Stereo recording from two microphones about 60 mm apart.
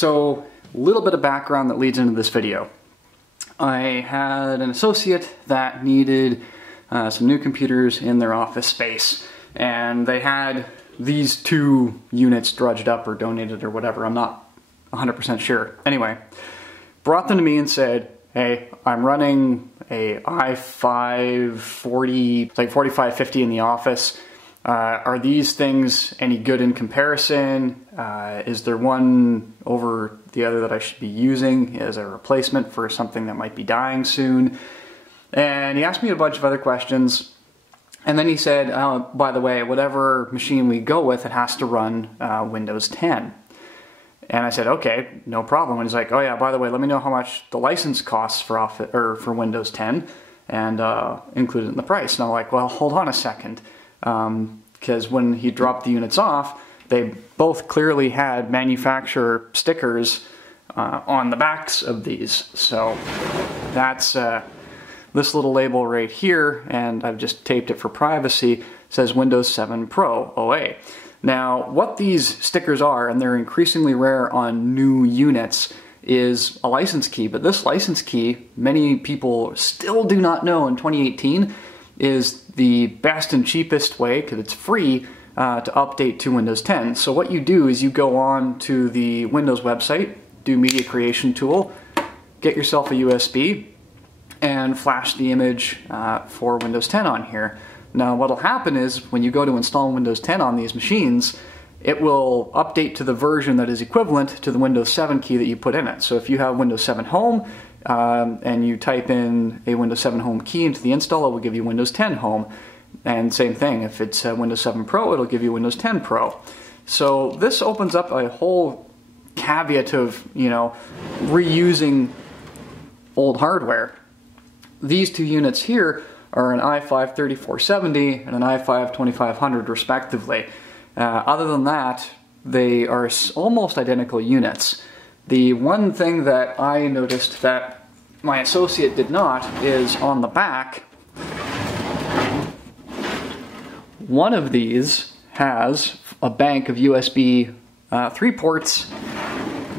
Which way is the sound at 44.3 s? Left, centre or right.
Left.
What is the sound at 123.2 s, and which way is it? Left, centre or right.
Speech, left.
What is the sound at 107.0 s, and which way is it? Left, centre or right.
Speech, left.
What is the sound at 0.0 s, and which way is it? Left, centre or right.
Speech, left.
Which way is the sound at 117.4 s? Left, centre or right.
Left.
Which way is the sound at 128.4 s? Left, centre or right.
Left.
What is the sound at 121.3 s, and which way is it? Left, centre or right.
Speech, left.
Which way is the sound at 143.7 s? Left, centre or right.
Left.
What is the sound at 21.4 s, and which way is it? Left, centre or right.
Speech, left.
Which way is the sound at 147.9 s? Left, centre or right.
Left.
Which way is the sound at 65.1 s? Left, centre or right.
Left.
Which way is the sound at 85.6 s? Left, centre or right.
Left.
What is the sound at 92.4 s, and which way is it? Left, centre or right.
Speech, left.